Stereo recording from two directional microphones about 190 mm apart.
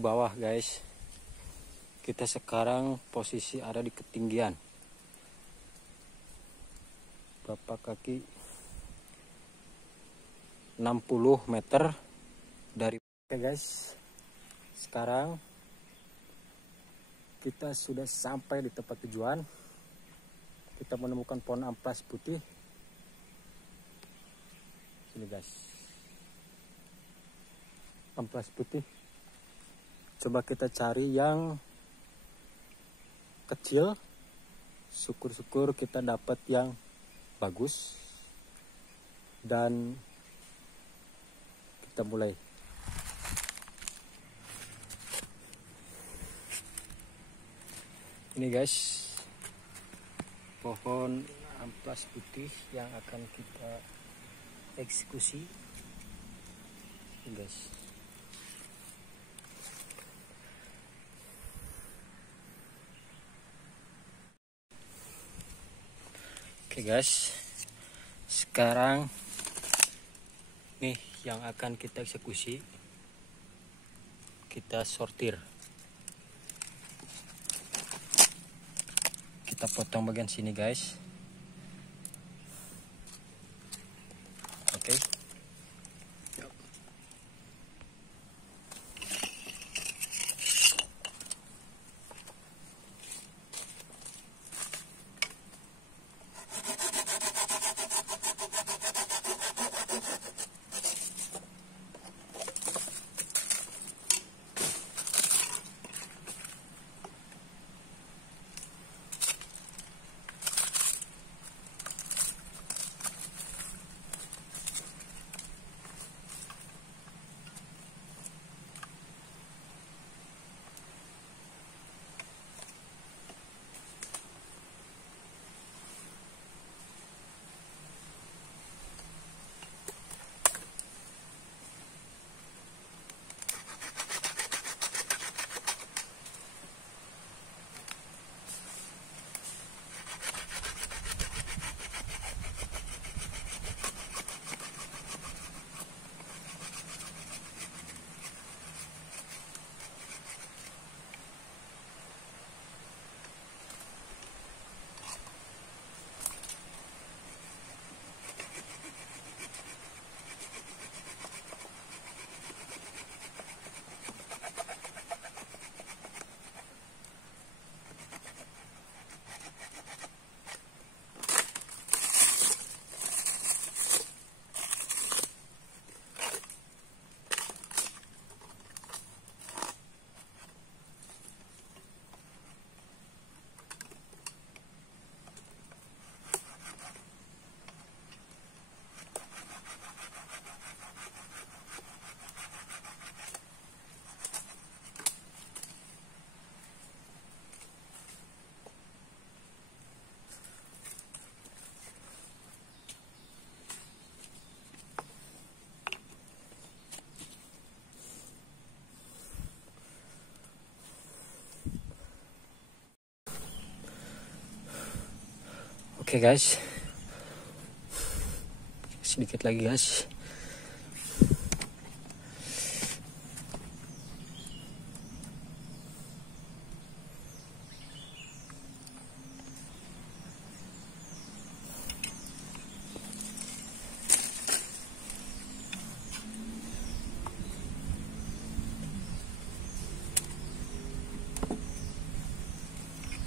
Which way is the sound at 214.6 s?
Centre (ahead or behind).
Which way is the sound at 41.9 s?
25° left (ahead or behind).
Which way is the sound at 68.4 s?
5° left (ahead or behind).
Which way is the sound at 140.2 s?
Centre (ahead or behind).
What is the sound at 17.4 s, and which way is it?
Speech, 20° left (ahead or behind).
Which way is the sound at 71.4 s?
5° right (ahead or behind).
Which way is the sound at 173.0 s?
15° right (ahead or behind).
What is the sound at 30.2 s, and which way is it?
Speech, 15° left (ahead or behind).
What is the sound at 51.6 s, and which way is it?
Speech, 25° right (ahead or behind).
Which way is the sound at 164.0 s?
5° left (ahead or behind).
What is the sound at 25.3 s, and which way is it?
Speech, 30° left (ahead or behind).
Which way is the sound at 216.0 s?
Centre (ahead or behind).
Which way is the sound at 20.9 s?
20° left (ahead or behind).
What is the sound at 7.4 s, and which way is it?
Speech, 10° left (ahead or behind).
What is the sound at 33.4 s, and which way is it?
Speech, 20° left (ahead or behind).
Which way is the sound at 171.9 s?
15° right (ahead or behind).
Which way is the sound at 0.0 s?
5° right (ahead or behind).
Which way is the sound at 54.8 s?
10° right (ahead or behind).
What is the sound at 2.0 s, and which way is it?
Speech, centre (ahead or behind).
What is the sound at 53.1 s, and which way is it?
Speech, 25° right (ahead or behind).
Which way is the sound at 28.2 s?
15° left (ahead or behind).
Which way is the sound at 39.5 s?
20° left (ahead or behind).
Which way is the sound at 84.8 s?
10° right (ahead or behind).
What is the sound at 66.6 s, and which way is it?
Speech, centre (ahead or behind).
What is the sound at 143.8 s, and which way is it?
Sawing, centre (ahead or behind).